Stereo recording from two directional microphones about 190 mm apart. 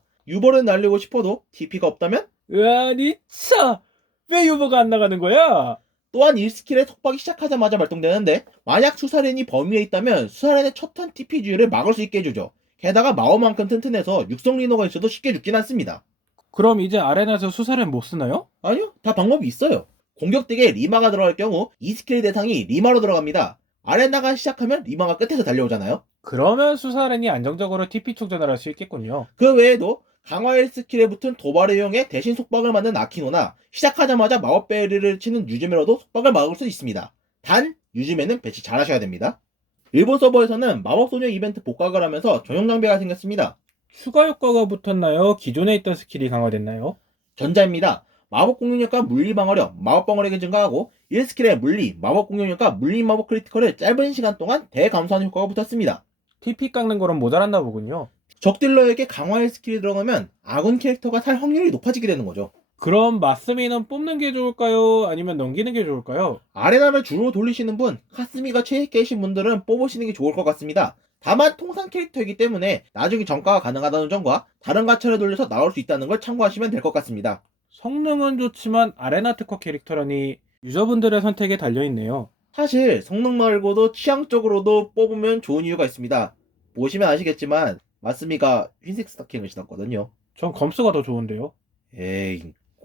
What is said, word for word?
유버를 날리고 싶어도 티피가 없다면? 아니 차! 왜 유버가 안 나가는 거야? 또한 일 스킬에 속박이 시작하자마자 발동되는데 만약 수사렌이 범위에 있다면 수사렌의 첫 턴 티피 주유를 막을 수 있게 해주죠. 게다가 마오만큼 튼튼해서 육성 리노가 있어도 쉽게 죽진 않습니다. 그럼 이제 아레나에서 수사렌 못 쓰나요? 아니요, 다 방법이 있어요. 공격덱에 리마가 들어갈 경우 이 스킬 대상이 리마로 들어갑니다. 아레나가 시작하면 리마가 끝에서 달려오잖아요. 그러면 수사렌이 안정적으로 티피 충전을 할 수 있겠군요. 그 외에도 강화 일 스킬에 붙은 도발을 이용해 대신 속박을 맞는 아키노나 시작하자마자 마법 베리를 치는 유즈메로도 속박을 막을 수 있습니다. 단 유즈메는 배치 잘 하셔야 됩니다. 일본 서버에서는 마법소녀 이벤트 복각을 하면서 전용 장비가 생겼습니다. 추가 효과가 붙었나요? 기존에 있던 스킬이 강화됐나요? 전자입니다. 마법 공격력과 물리 방어력, 마법 방어력이 증가하고 일 스킬에 물리, 마법 공격력과 물리 마법 크리티컬을 짧은 시간 동안 대감소하는 효과가 붙었습니다. 티피 깎는 거랑 모자란나 보군요. 적딜러에게 강화 일 스킬이 들어가면 아군 캐릭터가 살 확률이 높아지게 되는 거죠. 그럼 마스미는 뽑는 게 좋을까요? 아니면 넘기는 게 좋을까요? 아레나를 주로 돌리시는 분, 카스미가 최애캐이신 분들은 뽑으시는 게 좋을 것 같습니다. 다만 통상 캐릭터이기 때문에 나중에 정가가 가능하다는 점과 다른 가차를 돌려서 나올 수 있다는 걸 참고하시면 될 것 같습니다. 성능은 좋지만 아레나 특화 캐릭터라니 유저분들의 선택에 달려있네요. 사실 성능 말고도 취향적으로도 뽑으면 좋은 이유가 있습니다. 보시면 아시겠지만 마스미가 흰색 스타킹을 신었거든요. 전 검스가 더 좋은데요. 에이...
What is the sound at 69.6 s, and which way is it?
Speech, 40° right (ahead or behind).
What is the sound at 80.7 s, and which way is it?
Speech, 25° right (ahead or behind).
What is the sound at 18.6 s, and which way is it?
Speech, 40° right (ahead or behind).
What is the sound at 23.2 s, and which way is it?
Speech, 40° right (ahead or behind).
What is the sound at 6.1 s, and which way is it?
Speech, 40° right (ahead or behind).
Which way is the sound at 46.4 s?
40° right (ahead or behind).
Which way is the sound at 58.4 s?
45° right (ahead or behind).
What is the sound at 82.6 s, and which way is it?
Speech, 40° right (ahead or behind).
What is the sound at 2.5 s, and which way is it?
Speech, 25° right (ahead or behind).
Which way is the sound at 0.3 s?
40° right (ahead or behind).